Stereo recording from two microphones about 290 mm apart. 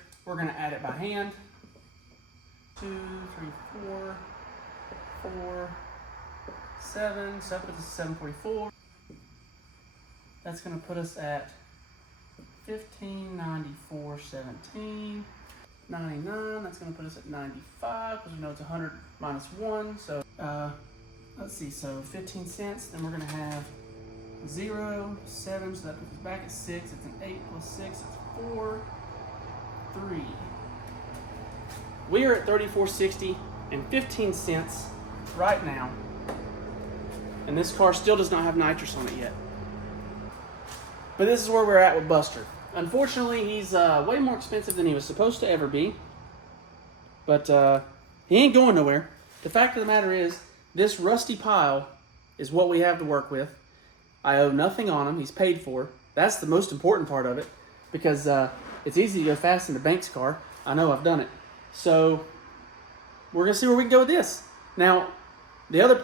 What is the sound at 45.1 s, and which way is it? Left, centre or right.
Speech, right.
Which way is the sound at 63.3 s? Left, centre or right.
Centre.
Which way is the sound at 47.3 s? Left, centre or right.
Right.